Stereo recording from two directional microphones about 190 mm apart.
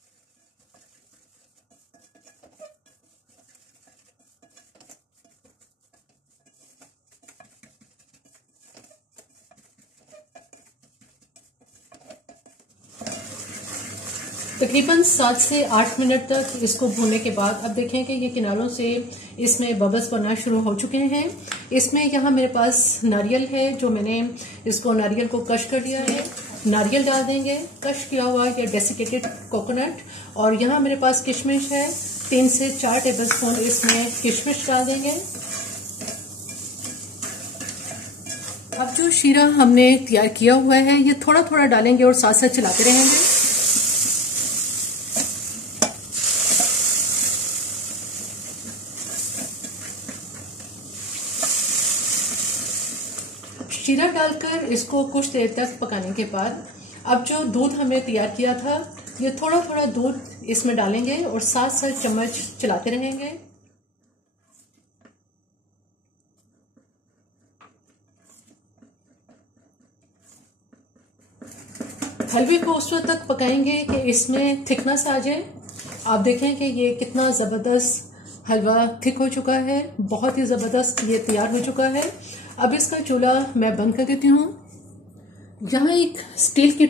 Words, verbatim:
तकरीबन सात से आठ मिनट तक इसको भूनने के बाद अब देखें कि ये किनारों से इसमें बबल्स बनना शुरू हो चुके हैं। इसमें यहाँ मेरे पास नारियल है, जो मैंने इसको नारियल को कश कर लिया है। नारियल डाल देंगे, कश किया हुआ या डेसिकेटेड कोकोनट, और यहाँ मेरे पास किशमिश है, तीन से चार टेबल स्पून इसमें किशमिश डाल देंगे। अब जो शीरा हमने तैयार किया हुआ है ये थोड़ा थोड़ा डालेंगे और साथ साथ चलाते रहेंगे। शीरा डालकर इसको कुछ देर तक पकाने के बाद अब जो दूध हमने तैयार किया था ये थोड़ा थोड़ा दूध इसमें डालेंगे और साथ साथ चम्मच चलाते रहेंगे। हलवे को उस वक्त तक पकाएंगे कि इसमें थिकनेस आ जाए। आप देखें कि ये कितना ज़बरदस्त हलवा थिक हो चुका है, बहुत ही ज़बरदस्त ये तैयार हो चुका है। अब इसका चूल्हा मैं बंद कर देती हूँ। यहाँ एक स्टील की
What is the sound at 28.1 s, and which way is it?
A woman's voice, 35° left (ahead or behind).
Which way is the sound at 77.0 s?
40° left (ahead or behind).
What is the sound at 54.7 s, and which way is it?
A woman's voice, 35° left (ahead or behind).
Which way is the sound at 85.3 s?
20° left (ahead or behind).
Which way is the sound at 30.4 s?
35° left (ahead or behind).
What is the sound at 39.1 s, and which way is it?
Speech, 60° left (ahead or behind).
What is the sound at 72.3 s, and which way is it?
A woman's voice, 30° left (ahead or behind).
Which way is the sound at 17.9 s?
30° left (ahead or behind).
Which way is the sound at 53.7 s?
40° left (ahead or behind).